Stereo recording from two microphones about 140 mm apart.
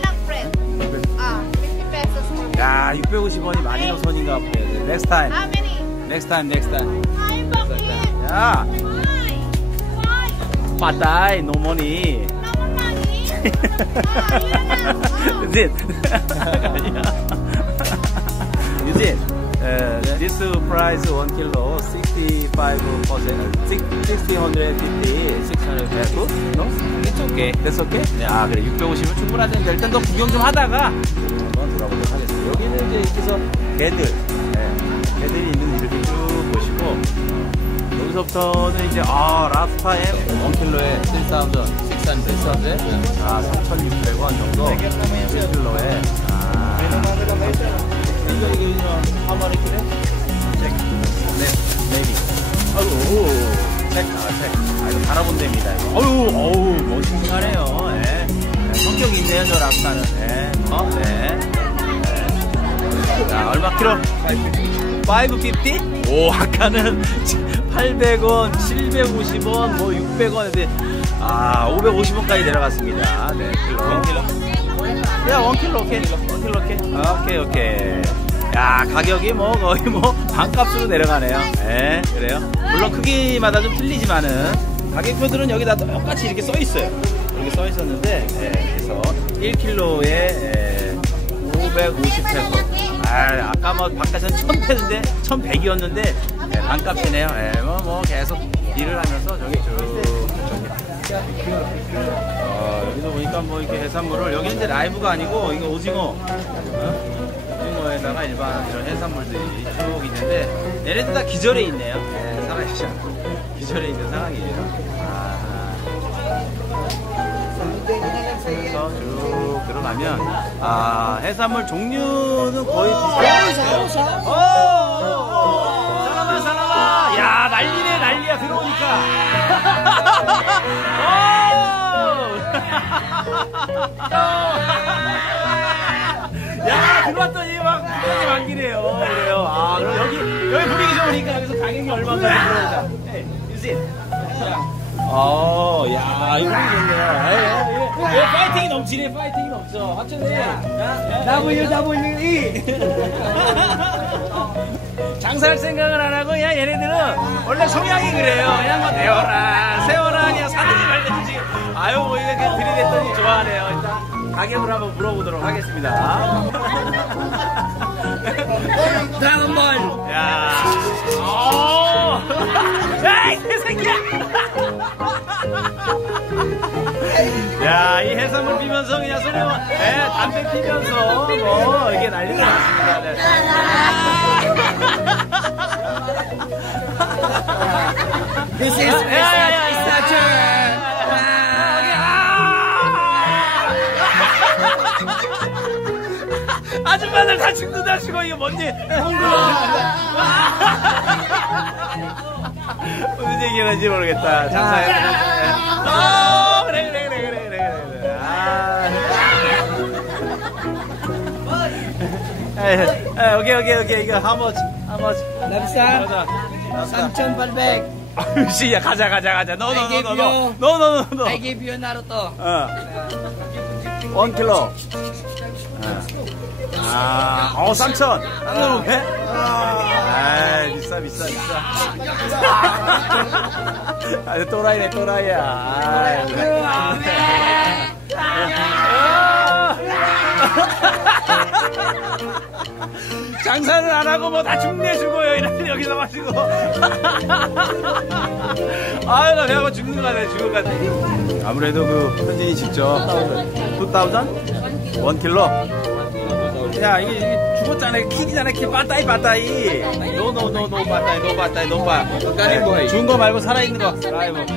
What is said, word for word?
Ah, fifty pesos for me. 야, 육백오십 원이 마지노선인가 보네. Next time. How many? Next time, next time. Hi, bakit? 야. Why? Why? Patay, no money. No money? Yun Eugene, uh, this price one kilo, sixty-five percent, six hundred fifty, six hundred pesos. No? It's okay. That's okay? 네, 아, 그래. 육백오십은 충분하다니까 일단 더 구경 좀 하다가 한번 돌아보도록 하겠습니다. 여기는 이제 여기서 개들, 네, 개들이 있는 이렇게 쭉 보시고, 여기서부터는 이제, 아, 라스파에 일 킬로에 삼천 육백 원, 아, 삼천육백 원 정도, 일 킬로에, 아, 이거, 이거, 이거, how many kilo? Check. 네, maybe. 아이고, check, 아, check. 아, 이거 달아본답니다, 이거. 어우, 어우, 뭐 싱싱하네요. 예. 네, 성격이 있네요, 저 랍스타는. 네, 어, 네. 네. 자, 얼마 킬로? 오백오십? 오, 아까는 팔백 원, 칠백오십 원, 뭐 육백 원, 아, 오백오십 원까지 내려갔습니다. 네, 킬로. 일 킬로. 야, 일 킬로, 오케이. 일 킬로, 오케이. 아, 오케이, 오케이. 야, 가격이 뭐, 거의 뭐, 반값으로 내려가네요. 예, 그래요. 물론 크기마다 좀 틀리지만은, 가격표들은 여기다 똑같이 이렇게 써 있어요. 이렇게 써 있었는데, 예, 그래서 일 킬로에, 예, 오백오십 페소. 아, 아까 뭐, 바깥에서는 천 페소인데, 천백이었는데, 예, 반값이네요. 예, 뭐, 뭐, 계속 일을 하면서 저기 쭉, 어, 여기서 보니까 뭐 이렇게 해산물을, 여기 이제 라이브가 아니고 이거 오징어, 어? 오징어에다가 일반 이런 해산물들이 쭉 있는데 얘네들 다 기절해 있네요. 네, 살아있죠. 기절해 있는 상황이에요. 아, 그래서 쭉 들어가면 아, 해산물 종류는 거의 비슷한 것 같아요. 오! 사람아, 사람아! 야, 난리네, 난리야, 들어오니까. 야, 들어왔더니 막 분위기 만기네요. 그래요. 아, 그럼 여기, 여기 분위기 좋으니까 여기서 가격이 얼마인지 들어보자. 네, 유진. 어, 야, 이거 분위기 좋네요. 예, 예, 파이팅이 넘치네, 파이팅이 넘쳐. 합쳐내. W, W, E. 장사할 생각을 안 하고, 그냥 얘네들은 원래 성향이 그래요. 그냥 뭐, 내어라, 세워라, 그냥 사들이 말든지. 아유, 뭐, 이거 그냥 들이댔더니 좋아하네요. 일단, 가격을 한번 물어보도록 하겠습니다. 드라곤볼! 야. 오! 에이, 개새끼야! 야, 이 해산물 피면서 그냥 소리 뭐, 예, 담배 피면서, 뭐, 이게 난리가 났습니다. 네. This is researcher! 아줌마들 다 죽는다시고 이게 뭔지. 무슨 얘기하는지 모르겠다. 장사해. 아, 그래 그래 그래 그래 그래 그래. 아. 오케이 오케이 오케이. 이거 how much? How much? 랍스타 삼천팔백. 야, 가자 가자 가자. No no no no no no no no. I give you 나루토. 어. 원 킬로. 아, 어, 삼천. 아, 왜? 아, 비싸, 비싸, 비싸. 아, 또라이네, 또라이야. 아, 장사는 안 하고 뭐 다 죽네 죽어요. 이런 여기서 마시고. 아유, 나 배하고 죽는 거 같아, 죽을 것 같아. 아무래도 그 현진이 직접 이 thousand? 원 킬로? 야, 이게, 이게 죽었잖아. 킥이잖아. 킥. 빠따이, 빠따이. 노, 노, 노, 노, 빠따이, 노, 빠따이, 노, 빠. 죽은 거 말고 살아있는 거. 라이브.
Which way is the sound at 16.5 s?
Centre (ahead or behind).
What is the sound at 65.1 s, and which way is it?
Speech, 5° left (ahead or behind).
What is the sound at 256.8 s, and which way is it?
Speech, 10° left (ahead or behind).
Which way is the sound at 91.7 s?
5° left (ahead or behind).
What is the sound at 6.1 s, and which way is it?
Speech, 25° left (ahead or behind).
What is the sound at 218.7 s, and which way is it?
Speech, 20° left (ahead or behind).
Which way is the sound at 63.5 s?
Centre (ahead or behind).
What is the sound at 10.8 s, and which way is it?
Speech, 5° right (ahead or behind).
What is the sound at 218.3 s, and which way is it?
Speech, centre (ahead or behind).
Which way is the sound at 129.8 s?
5° left (ahead or behind).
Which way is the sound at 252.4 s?
30° left (ahead or behind).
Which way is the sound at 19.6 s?
15° left (ahead or behind).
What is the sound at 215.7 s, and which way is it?
Speech, 65° left (ahead or behind).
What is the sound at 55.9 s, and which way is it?
Speech, 15° left (ahead or behind).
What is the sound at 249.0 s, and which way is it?
Speech, 10° left (ahead or behind).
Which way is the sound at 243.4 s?
25° left (ahead or behind).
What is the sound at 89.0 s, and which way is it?
Speech, 5° left (ahead or behind).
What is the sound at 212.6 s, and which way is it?
Speech, 10° left (ahead or behind).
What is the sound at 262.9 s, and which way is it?
Speech, 30° left (ahead or behind).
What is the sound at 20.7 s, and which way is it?
Speech, 20° left (ahead or behind).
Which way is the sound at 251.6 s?
15° left (ahead or behind).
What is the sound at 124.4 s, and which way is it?
Music, 5° left (ahead or behind).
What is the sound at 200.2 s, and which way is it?
Music, 10° left (ahead or behind).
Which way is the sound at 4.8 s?
20° left (ahead or behind).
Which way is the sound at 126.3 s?
10° left (ahead or behind).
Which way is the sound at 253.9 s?
15° left (ahead or behind).